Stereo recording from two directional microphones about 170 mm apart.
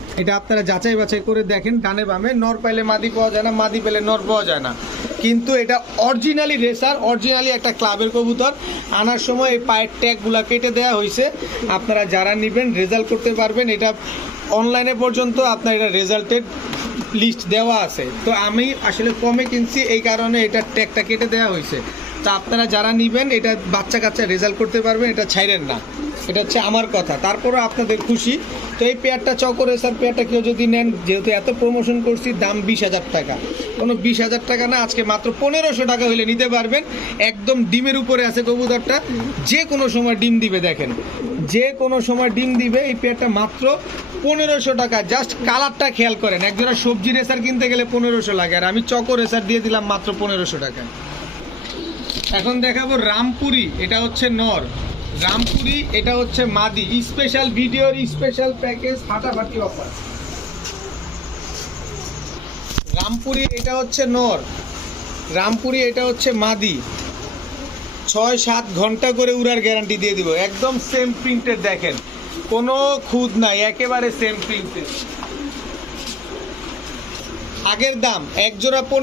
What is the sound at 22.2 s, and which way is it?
A man's voice, 60° right (ahead or behind).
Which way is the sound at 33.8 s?
65° right (ahead or behind).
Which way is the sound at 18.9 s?
45° right (ahead or behind).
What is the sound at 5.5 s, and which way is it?
A man's voice, 55° right (ahead or behind).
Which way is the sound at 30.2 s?
50° right (ahead or behind).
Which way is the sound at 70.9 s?
20° right (ahead or behind).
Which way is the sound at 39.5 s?
70° right (ahead or behind).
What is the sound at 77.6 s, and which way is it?
A man's voice, 45° right (ahead or behind).